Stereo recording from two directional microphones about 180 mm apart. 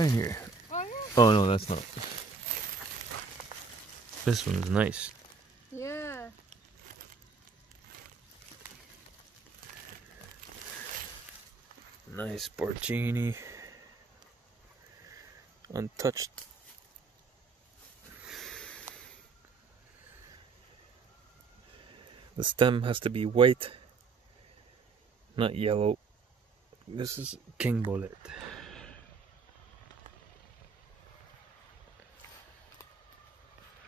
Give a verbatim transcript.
Right here. Oh, yeah. Oh no, that's not. This one is nice. Yeah. Nice Borgini. Untouched. The stem has to be white, not yellow. This is King Bullet.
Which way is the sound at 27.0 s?
15° right (ahead or behind).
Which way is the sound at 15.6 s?
20° right (ahead or behind).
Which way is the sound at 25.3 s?
30° right (ahead or behind).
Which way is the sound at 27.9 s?
5° right (ahead or behind).